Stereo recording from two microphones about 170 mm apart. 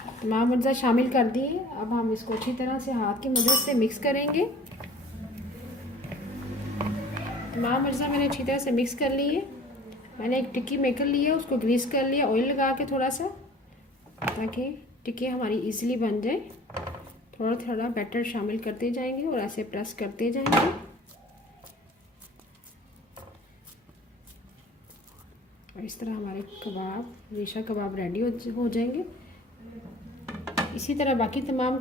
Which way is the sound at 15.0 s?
55° left (ahead or behind).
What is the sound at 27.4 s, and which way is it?
A woman's voice, 55° left (ahead or behind).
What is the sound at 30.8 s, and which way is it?
A woman's voice, 40° left (ahead or behind).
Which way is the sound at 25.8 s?
55° left (ahead or behind).